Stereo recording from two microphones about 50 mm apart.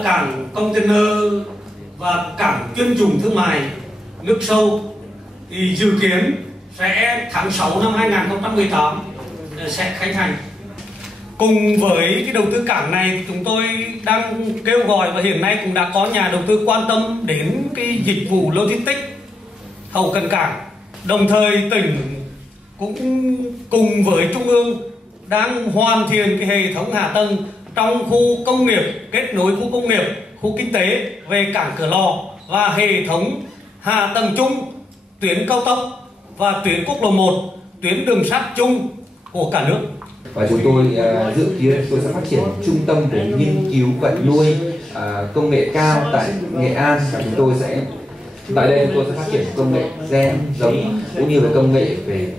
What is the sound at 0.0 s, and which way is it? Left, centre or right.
A man's voice, centre.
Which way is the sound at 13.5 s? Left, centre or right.
Right.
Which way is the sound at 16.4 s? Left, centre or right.
Right.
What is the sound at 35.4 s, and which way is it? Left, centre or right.
A man's voice, left.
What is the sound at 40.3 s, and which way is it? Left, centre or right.
A man's voice, centre.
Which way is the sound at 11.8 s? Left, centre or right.
Right.